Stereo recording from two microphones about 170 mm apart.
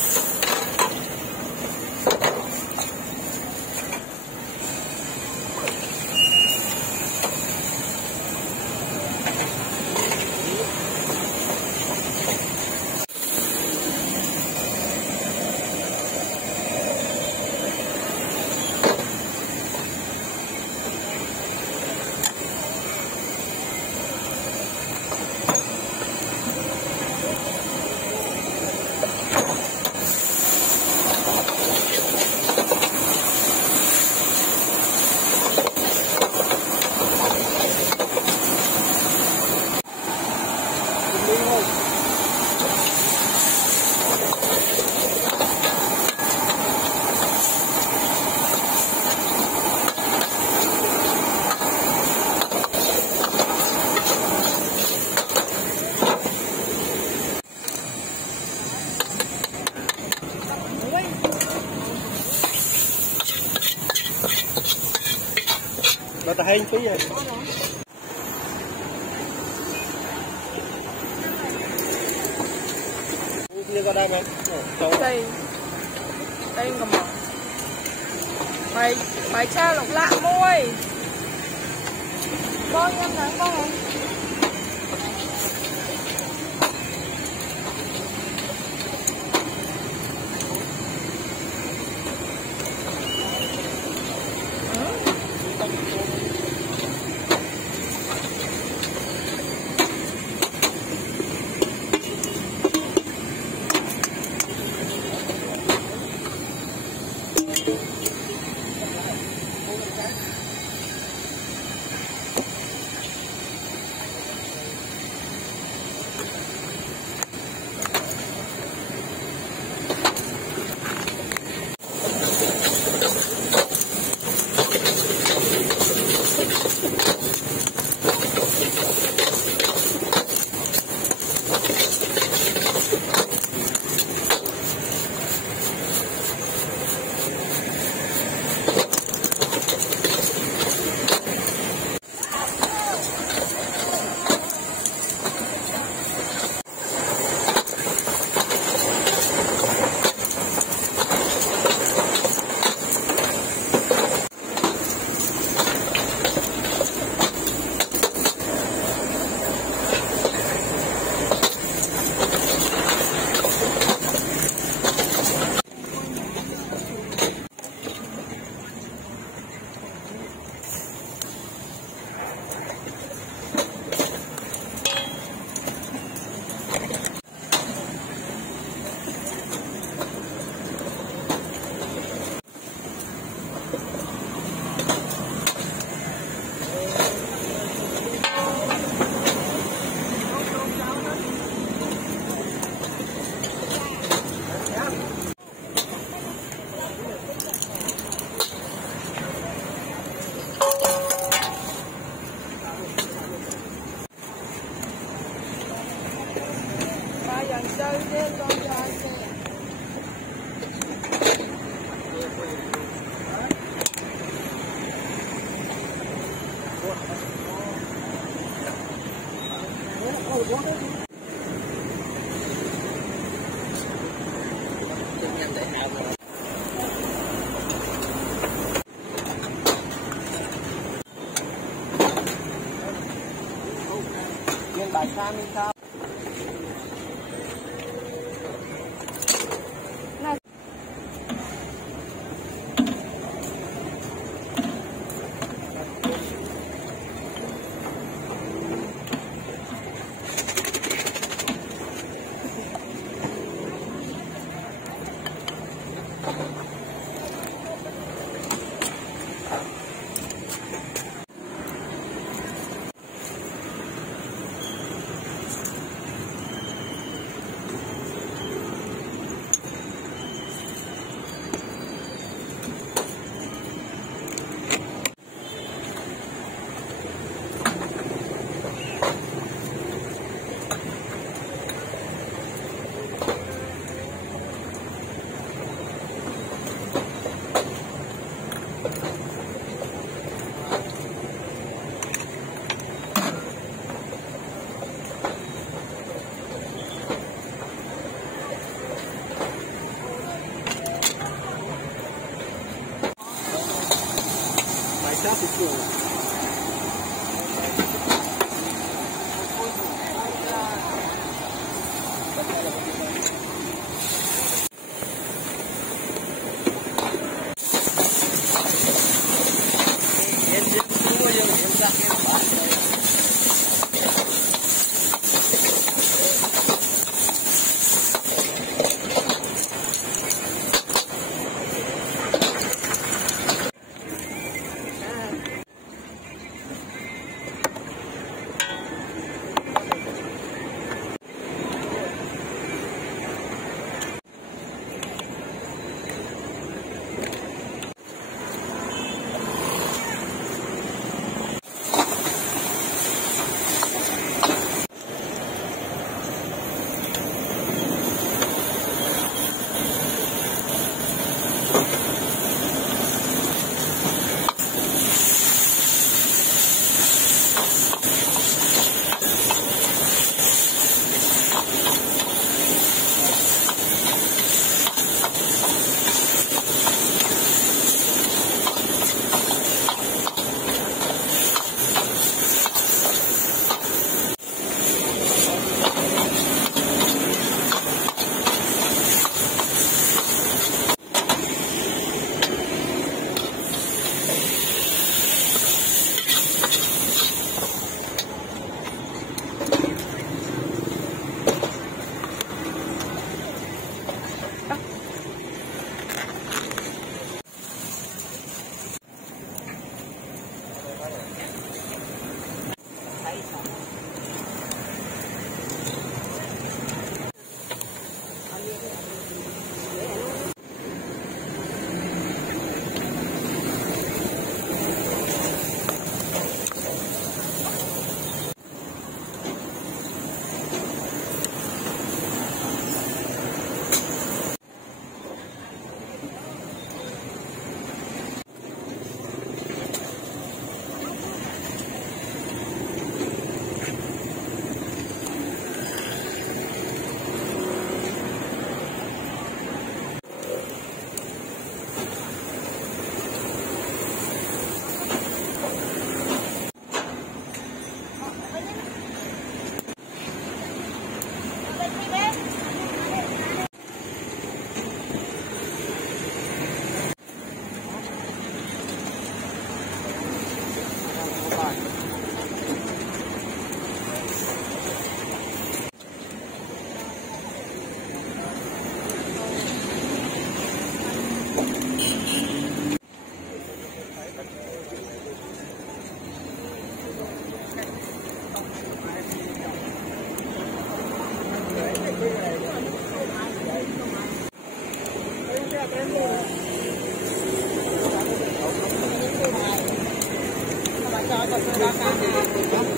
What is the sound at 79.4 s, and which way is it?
Speech, centre (ahead or behind).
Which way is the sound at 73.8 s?
55° left (ahead or behind).